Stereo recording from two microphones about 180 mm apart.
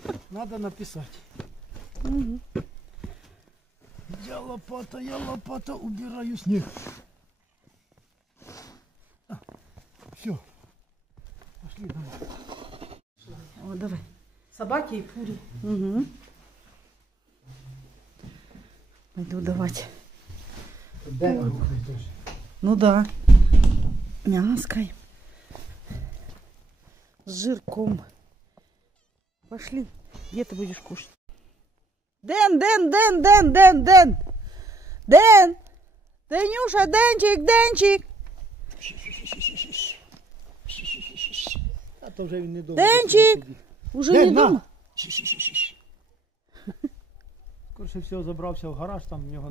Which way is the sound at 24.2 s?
15° right (ahead or behind).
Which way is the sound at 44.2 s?
30° right (ahead or behind).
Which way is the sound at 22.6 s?
30° right (ahead or behind).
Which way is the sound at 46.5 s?
20° right (ahead or behind).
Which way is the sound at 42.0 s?
55° right (ahead or behind).